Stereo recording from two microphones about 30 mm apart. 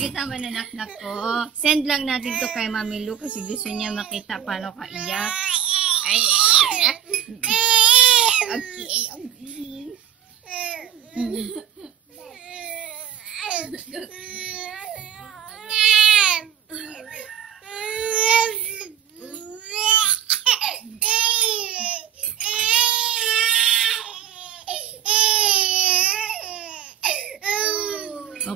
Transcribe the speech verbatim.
Kita mananaknak ko. Send lang natin to kay Mami Lu kasi gusto niya makita paano ka iyak. Ay, okay, okay.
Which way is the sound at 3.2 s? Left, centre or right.
Right.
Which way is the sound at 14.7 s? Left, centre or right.
Right.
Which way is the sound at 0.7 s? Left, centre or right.
Right.